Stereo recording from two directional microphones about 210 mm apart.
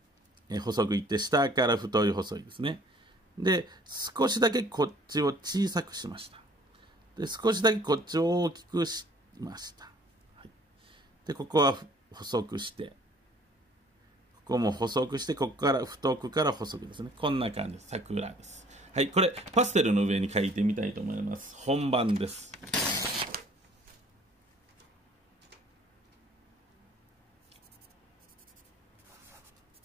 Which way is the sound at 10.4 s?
25° right (ahead or behind).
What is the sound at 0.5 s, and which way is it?
Speech, 20° right (ahead or behind).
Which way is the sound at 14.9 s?
20° right (ahead or behind).